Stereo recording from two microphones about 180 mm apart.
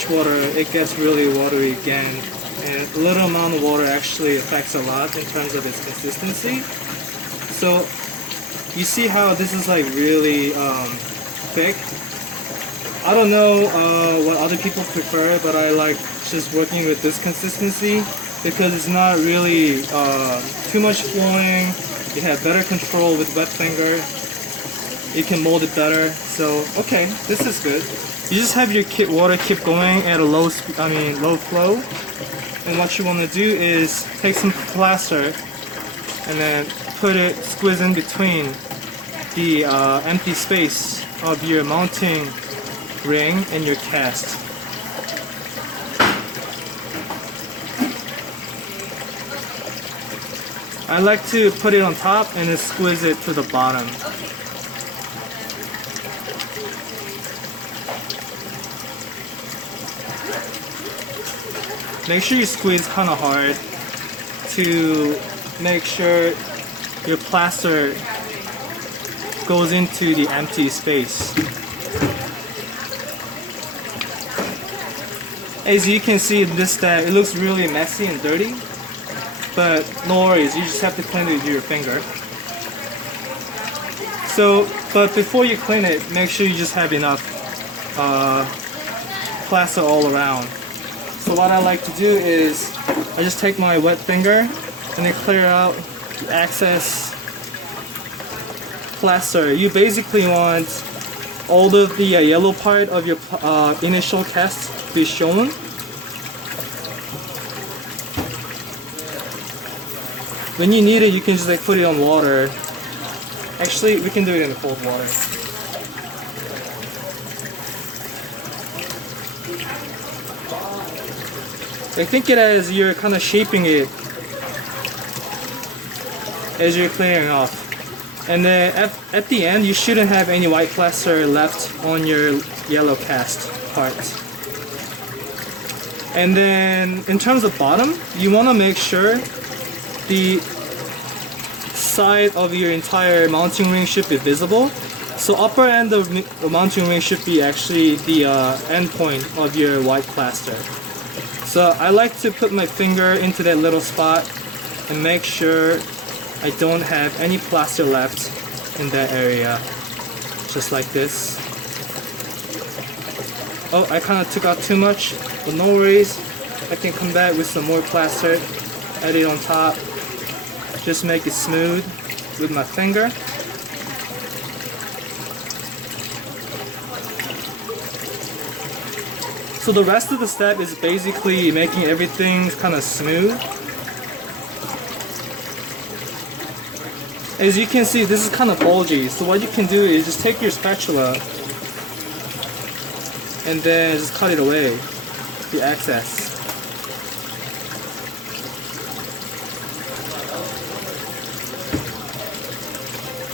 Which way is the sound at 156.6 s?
45° right (ahead or behind).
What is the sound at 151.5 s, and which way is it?
Speech, 40° right (ahead or behind).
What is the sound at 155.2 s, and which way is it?
Speech, centre (ahead or behind).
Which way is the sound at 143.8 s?
Centre (ahead or behind).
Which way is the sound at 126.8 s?
40° right (ahead or behind).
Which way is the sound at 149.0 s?
35° right (ahead or behind).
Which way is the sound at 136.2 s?
40° right (ahead or behind).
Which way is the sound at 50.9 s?
35° right (ahead or behind).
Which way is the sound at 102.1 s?
35° right (ahead or behind).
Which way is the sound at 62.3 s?
35° right (ahead or behind).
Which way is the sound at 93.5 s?
40° right (ahead or behind).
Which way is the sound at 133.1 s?
Centre (ahead or behind).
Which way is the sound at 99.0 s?
50° right (ahead or behind).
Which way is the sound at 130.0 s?
40° right (ahead or behind).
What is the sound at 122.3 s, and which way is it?
Speech, 35° right (ahead or behind).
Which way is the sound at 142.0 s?
35° right (ahead or behind).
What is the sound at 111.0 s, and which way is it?
Speech, 35° right (ahead or behind).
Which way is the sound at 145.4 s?
35° right (ahead or behind).